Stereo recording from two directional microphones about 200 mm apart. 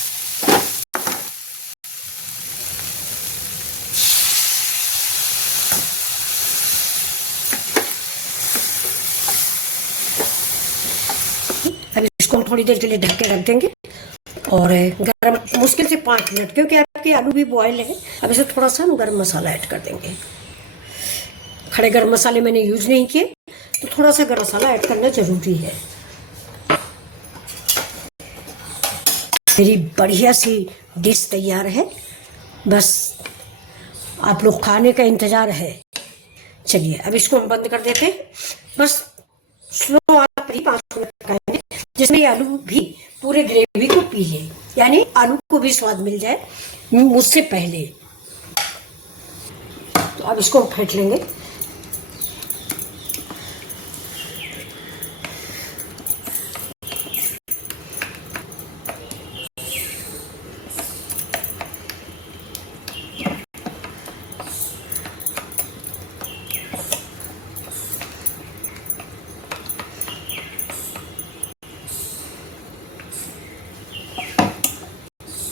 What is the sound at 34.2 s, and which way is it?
A woman's voice, 50° right (ahead or behind).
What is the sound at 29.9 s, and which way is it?
A woman's voice, 55° right (ahead or behind).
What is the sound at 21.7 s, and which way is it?
A woman's voice, 55° right (ahead or behind).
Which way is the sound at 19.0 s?
55° right (ahead or behind).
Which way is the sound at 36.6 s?
55° right (ahead or behind).